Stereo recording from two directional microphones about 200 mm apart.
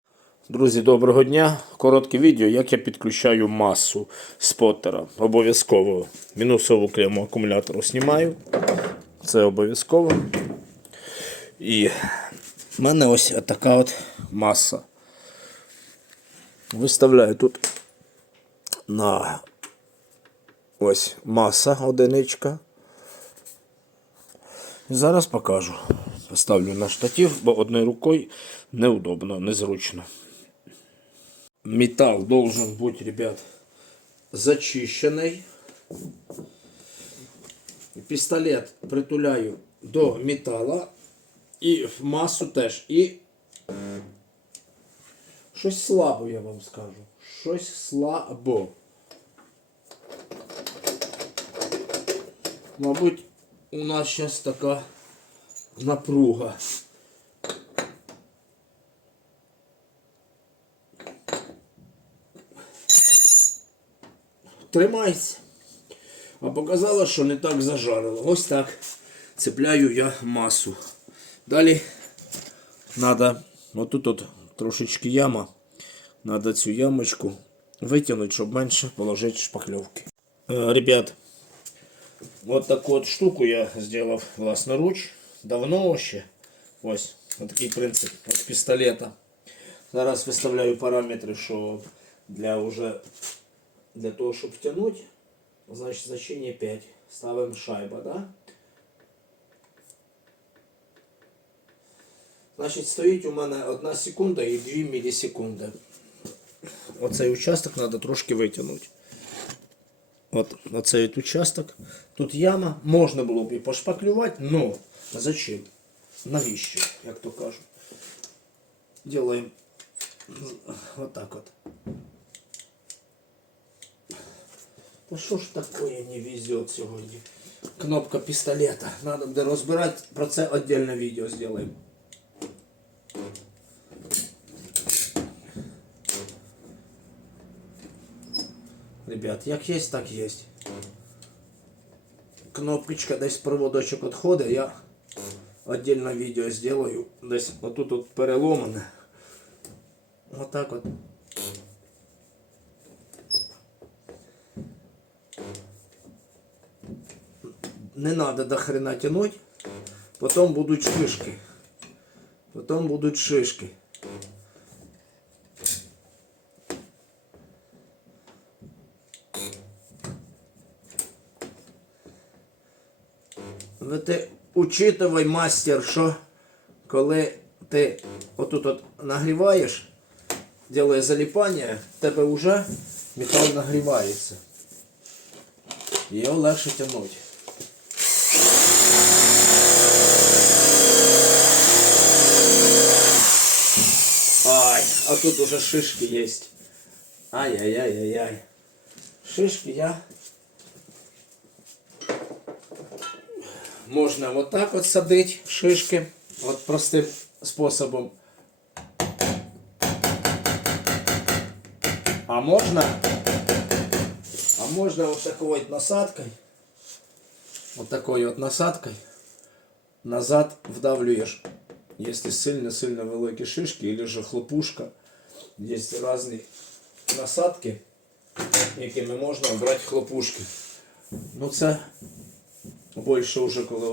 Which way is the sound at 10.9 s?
30° left (ahead or behind).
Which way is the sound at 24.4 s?
15° left (ahead or behind).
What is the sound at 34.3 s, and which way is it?
Speech, 25° left (ahead or behind).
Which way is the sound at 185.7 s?
30° right (ahead or behind).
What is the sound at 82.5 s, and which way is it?
Speech, 30° left (ahead or behind).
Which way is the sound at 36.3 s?
15° left (ahead or behind).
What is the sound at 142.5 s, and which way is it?
Speech, 15° left (ahead or behind).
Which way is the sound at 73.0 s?
30° left (ahead or behind).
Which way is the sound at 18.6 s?
15° left (ahead or behind).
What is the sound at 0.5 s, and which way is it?
Speech, 15° left (ahead or behind).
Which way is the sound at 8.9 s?
15° left (ahead or behind).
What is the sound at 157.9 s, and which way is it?
Speech, 10° left (ahead or behind).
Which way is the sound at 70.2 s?
60° left (ahead or behind).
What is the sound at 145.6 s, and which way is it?
Speech, 15° left (ahead or behind).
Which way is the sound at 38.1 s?
30° left (ahead or behind).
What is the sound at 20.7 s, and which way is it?
Speech, 15° left (ahead or behind).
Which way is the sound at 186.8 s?
20° left (ahead or behind).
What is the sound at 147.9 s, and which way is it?
Speech, 10° left (ahead or behind).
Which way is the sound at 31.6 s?
45° left (ahead or behind).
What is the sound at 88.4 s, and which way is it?
Speech, 45° left (ahead or behind).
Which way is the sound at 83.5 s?
45° left (ahead or behind).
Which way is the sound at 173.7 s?
10° left (ahead or behind).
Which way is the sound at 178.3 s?
10° left (ahead or behind).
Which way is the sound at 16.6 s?
20° left (ahead or behind).